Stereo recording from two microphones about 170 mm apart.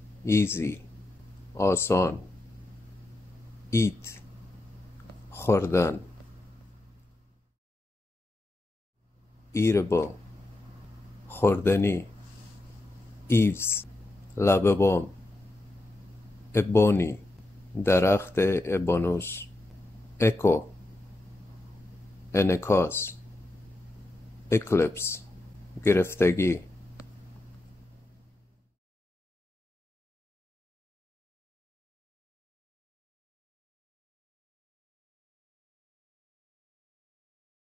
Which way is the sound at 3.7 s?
15° left (ahead or behind).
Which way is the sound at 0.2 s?
15° left (ahead or behind).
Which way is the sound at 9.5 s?
15° left (ahead or behind).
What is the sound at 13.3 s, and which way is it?
Speech, 15° left (ahead or behind).